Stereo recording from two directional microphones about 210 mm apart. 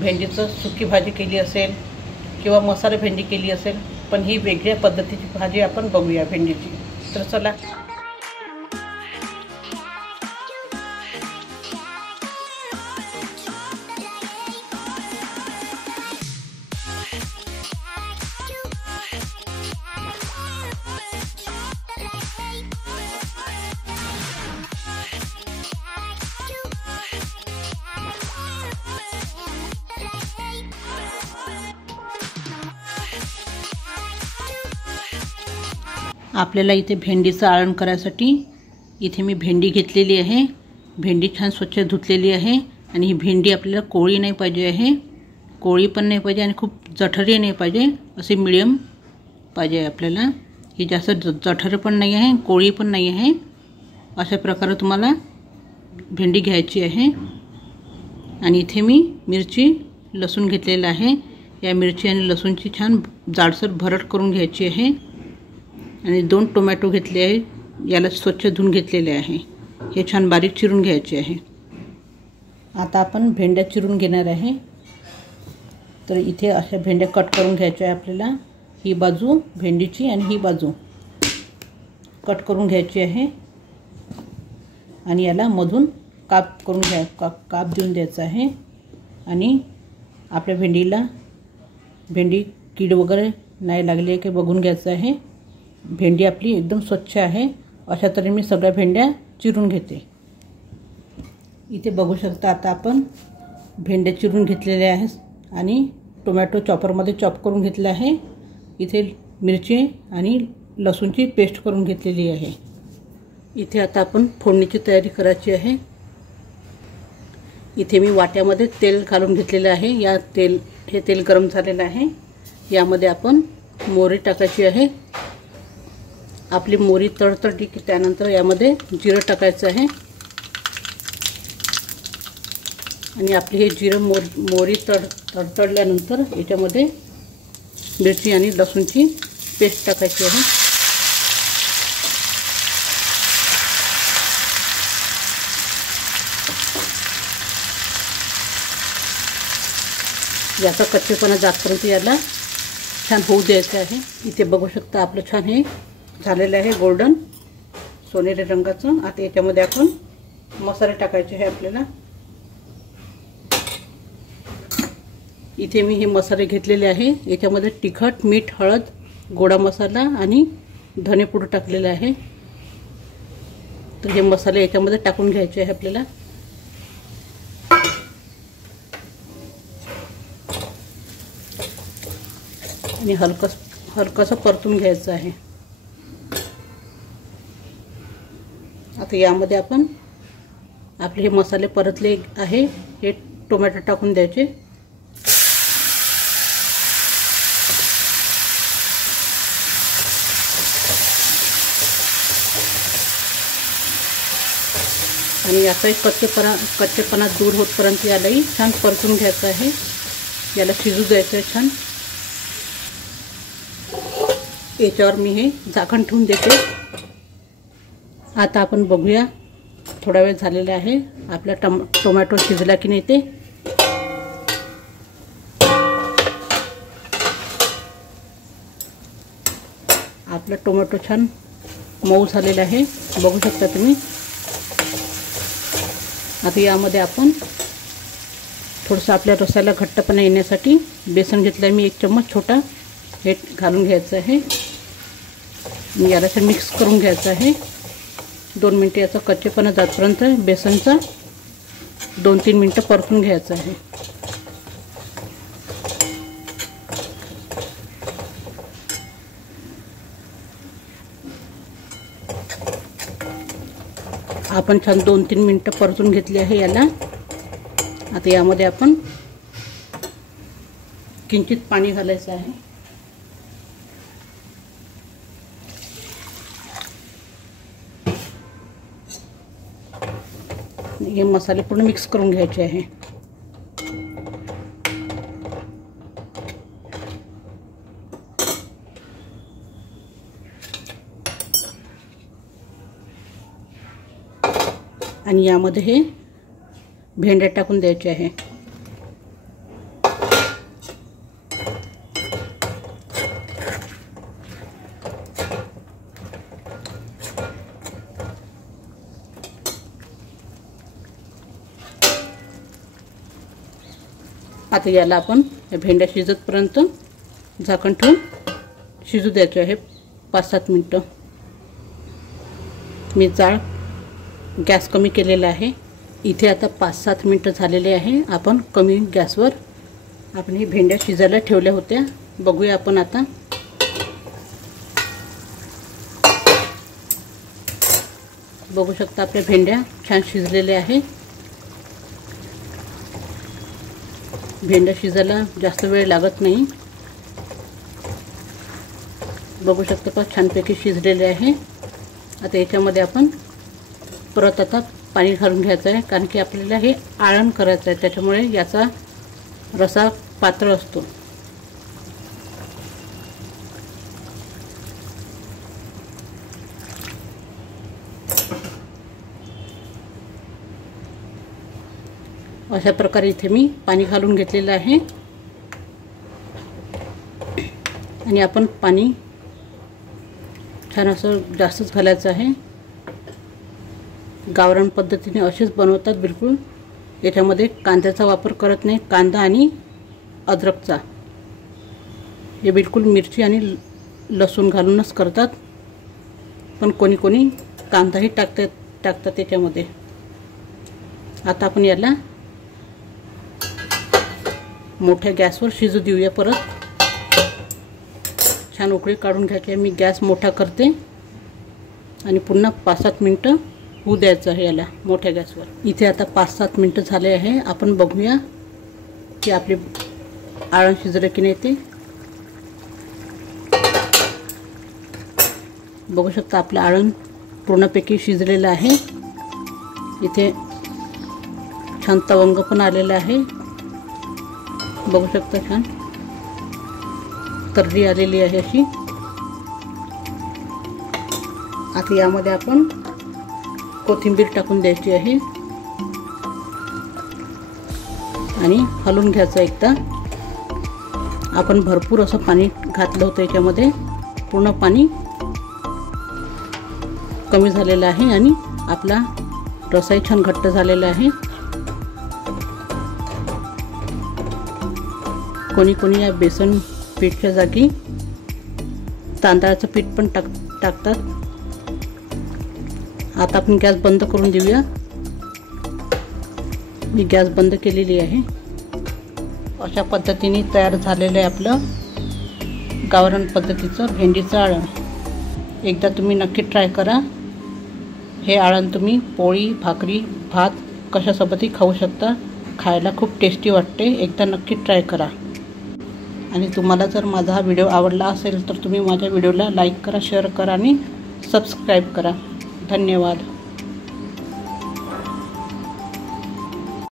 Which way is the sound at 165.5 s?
50° left (ahead or behind).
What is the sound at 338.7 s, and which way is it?
A woman's voice, 50° left (ahead or behind).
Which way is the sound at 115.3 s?
50° left (ahead or behind).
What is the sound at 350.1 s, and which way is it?
Speech, 50° left (ahead or behind).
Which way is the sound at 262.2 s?
5° right (ahead or behind).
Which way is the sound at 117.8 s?
50° left (ahead or behind).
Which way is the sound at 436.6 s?
Centre (ahead or behind).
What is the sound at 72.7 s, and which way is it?
Speech, 30° right (ahead or behind).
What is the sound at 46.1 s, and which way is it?
Speech, centre (ahead or behind).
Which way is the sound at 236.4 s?
45° left (ahead or behind).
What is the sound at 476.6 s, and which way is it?
Music, centre (ahead or behind).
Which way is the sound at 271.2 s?
50° left (ahead or behind).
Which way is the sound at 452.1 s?
50° left (ahead or behind).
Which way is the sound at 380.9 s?
50° left (ahead or behind).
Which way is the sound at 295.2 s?
45° left (ahead or behind).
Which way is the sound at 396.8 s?
50° left (ahead or behind).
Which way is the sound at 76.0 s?
25° right (ahead or behind).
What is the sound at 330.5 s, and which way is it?
A woman's voice, 50° left (ahead or behind).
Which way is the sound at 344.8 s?
50° left (ahead or behind).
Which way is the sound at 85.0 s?
30° right (ahead or behind).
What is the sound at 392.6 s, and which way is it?
Speech, 50° left (ahead or behind).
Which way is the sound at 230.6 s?
45° left (ahead or behind).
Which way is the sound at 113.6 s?
50° left (ahead or behind).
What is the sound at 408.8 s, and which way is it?
Speech, 50° left (ahead or behind).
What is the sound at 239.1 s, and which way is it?
Speech, 55° left (ahead or behind).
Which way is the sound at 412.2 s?
50° left (ahead or behind).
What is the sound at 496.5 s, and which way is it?
Speech, centre (ahead or behind).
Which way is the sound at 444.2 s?
50° left (ahead or behind).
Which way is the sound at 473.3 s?
50° left (ahead or behind).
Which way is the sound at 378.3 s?
50° left (ahead or behind).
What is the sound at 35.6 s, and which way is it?
Speech, centre (ahead or behind).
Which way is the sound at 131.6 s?
5° right (ahead or behind).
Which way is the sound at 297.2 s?
50° left (ahead or behind).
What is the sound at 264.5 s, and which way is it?
Speech, 50° left (ahead or behind).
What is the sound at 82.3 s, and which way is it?
Speech, 30° right (ahead or behind).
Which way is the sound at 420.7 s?
50° left (ahead or behind).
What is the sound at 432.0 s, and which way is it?
A woman's voice, 50° left (ahead or behind).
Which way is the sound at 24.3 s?
Centre (ahead or behind).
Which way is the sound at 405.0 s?
50° left (ahead or behind).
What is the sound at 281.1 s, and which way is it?
Speech, 45° left (ahead or behind).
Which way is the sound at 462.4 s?
Centre (ahead or behind).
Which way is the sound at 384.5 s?
50° left (ahead or behind).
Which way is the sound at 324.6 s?
45° left (ahead or behind).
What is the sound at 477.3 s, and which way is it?
Speech, 50° left (ahead or behind).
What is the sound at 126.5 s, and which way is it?
Speech, 50° left (ahead or behind).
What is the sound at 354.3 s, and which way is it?
Speech, 50° left (ahead or behind).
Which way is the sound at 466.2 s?
50° left (ahead or behind).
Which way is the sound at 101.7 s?
35° right (ahead or behind).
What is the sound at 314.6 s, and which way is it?
Speech, 50° left (ahead or behind).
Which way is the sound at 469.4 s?
50° left (ahead or behind).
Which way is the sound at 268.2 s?
50° left (ahead or behind).